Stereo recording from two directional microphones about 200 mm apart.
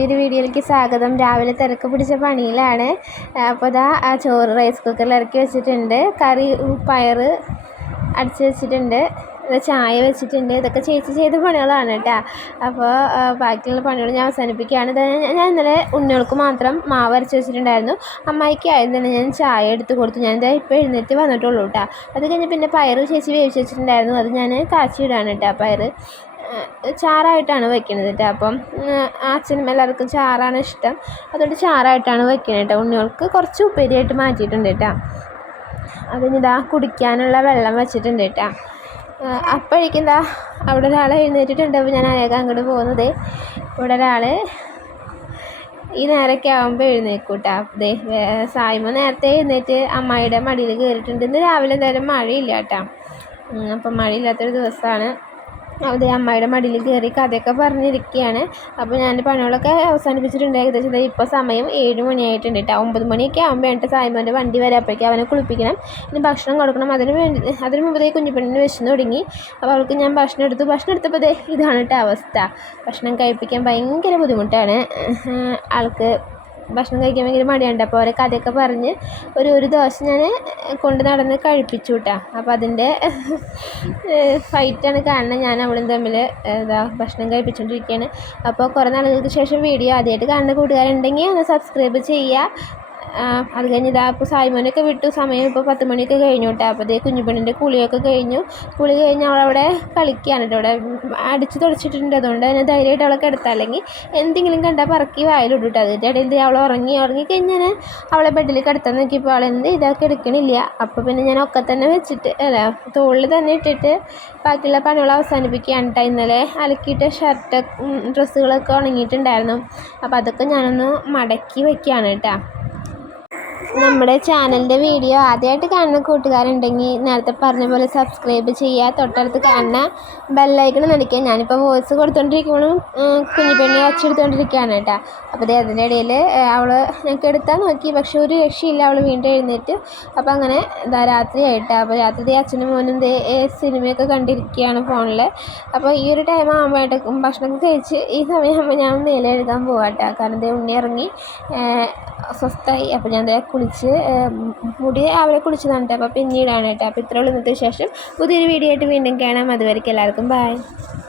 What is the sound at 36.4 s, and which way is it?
A woman's voice, 10° left (ahead or behind).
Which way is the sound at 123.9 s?
20° left (ahead or behind).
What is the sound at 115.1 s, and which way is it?
A woman's voice, 20° left (ahead or behind).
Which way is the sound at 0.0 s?
15° left (ahead or behind).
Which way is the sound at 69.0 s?
20° left (ahead or behind).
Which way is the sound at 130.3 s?
10° left (ahead or behind).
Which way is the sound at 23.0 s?
15° left (ahead or behind).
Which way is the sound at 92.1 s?
20° left (ahead or behind).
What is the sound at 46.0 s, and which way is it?
A woman's voice, 15° left (ahead or behind).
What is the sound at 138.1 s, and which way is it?
A woman's voice, 20° left (ahead or behind).